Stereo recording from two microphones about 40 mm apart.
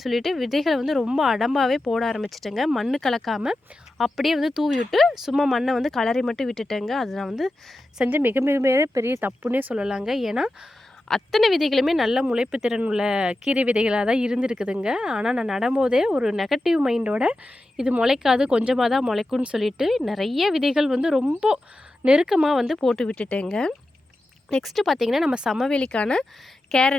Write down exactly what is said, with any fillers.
சொல்லிட்டு விதைகளை வந்து ரொம்ப அடம்பாகவே போட ஆரம்பிச்சிட்டேங்க. மண் கலக்காமல் அப்படியே வந்து தூவி விட்டு சும்மா மண்ணை வந்து கலரி மட்டும் விட்டுட்டேங்க. அது நான் வந்து செஞ்ச மிக மிக மிக பெரிய தப்புன்னே சொல்லலாங்க. ஏன்னா அத்தனை விதைகளுமே நல்ல முளைப்பு திறன் உள்ள கீரை விதைகளாக தான் இருந்துருக்குதுங்க. ஆனால் நான் நடும்போதே ஒரு நெகட்டிவ் மைண்டோட இது முளைக்காது, கொஞ்சமாக தான் முளைக்கும்னு சொல்லிட்டு நிறைய விதைகள் வந்து ரொம்ப நெருக்கமாக வந்து போட்டு விட்டுட்டேங்க. நெக்ஸ்ட்டு பார்த்திங்கன்னா நம்ம சமவெளிக்கான கேரட்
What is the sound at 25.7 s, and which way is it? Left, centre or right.
Speech, left.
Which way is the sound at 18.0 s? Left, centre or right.
Centre.